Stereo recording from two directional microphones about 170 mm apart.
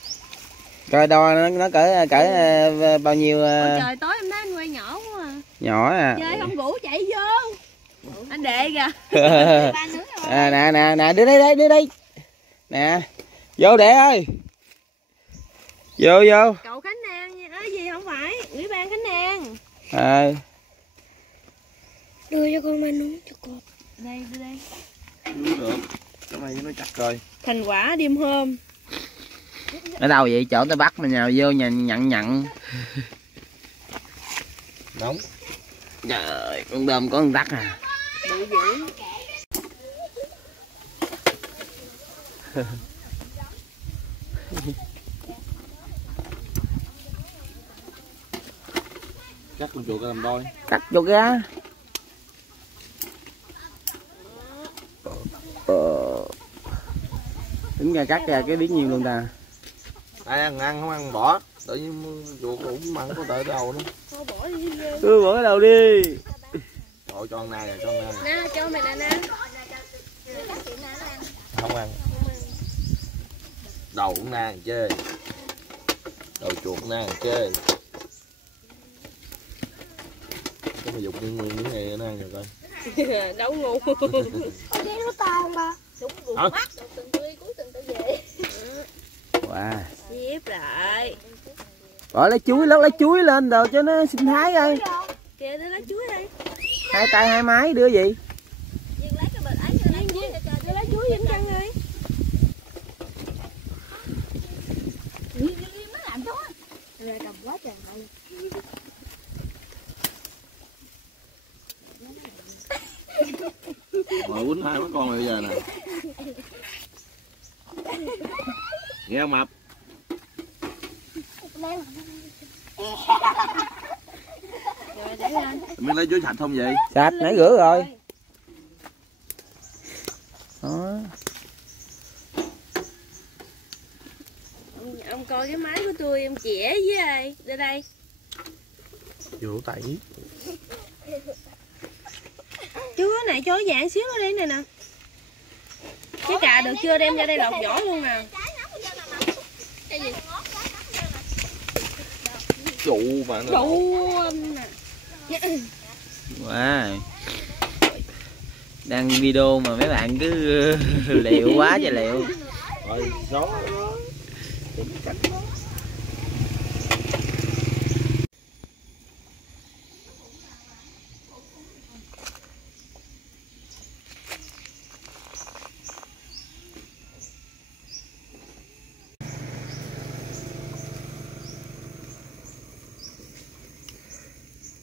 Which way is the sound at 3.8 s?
5° right (ahead or behind).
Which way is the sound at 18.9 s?
35° left (ahead or behind).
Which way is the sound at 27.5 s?
50° left (ahead or behind).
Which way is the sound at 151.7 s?
15° right (ahead or behind).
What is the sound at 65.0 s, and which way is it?
Speech, 15° right (ahead or behind).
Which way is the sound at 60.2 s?
20° right (ahead or behind).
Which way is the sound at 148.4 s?
10° left (ahead or behind).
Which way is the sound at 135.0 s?
60° left (ahead or behind).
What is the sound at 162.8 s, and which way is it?
Speech, 45° right (ahead or behind).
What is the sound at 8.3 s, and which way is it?
Speech, 5° right (ahead or behind).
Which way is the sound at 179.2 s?
50° right (ahead or behind).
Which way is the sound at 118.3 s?
15° right (ahead or behind).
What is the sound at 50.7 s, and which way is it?
Speech, 15° right (ahead or behind).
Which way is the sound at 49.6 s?
35° right (ahead or behind).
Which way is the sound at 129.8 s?
10° right (ahead or behind).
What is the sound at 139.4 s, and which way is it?
Speech, 20° right (ahead or behind).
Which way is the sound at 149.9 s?
55° left (ahead or behind).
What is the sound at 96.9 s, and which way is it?
Speech, 20° right (ahead or behind).